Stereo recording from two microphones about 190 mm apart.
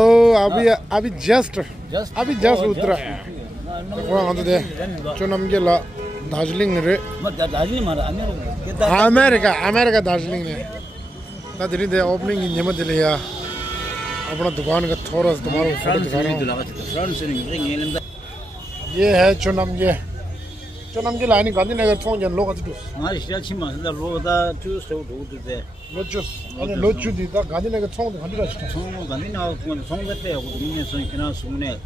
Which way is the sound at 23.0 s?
20° left (ahead or behind).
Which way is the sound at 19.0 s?
5° right (ahead or behind).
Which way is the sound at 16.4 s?
55° left (ahead or behind).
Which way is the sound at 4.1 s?
Centre (ahead or behind).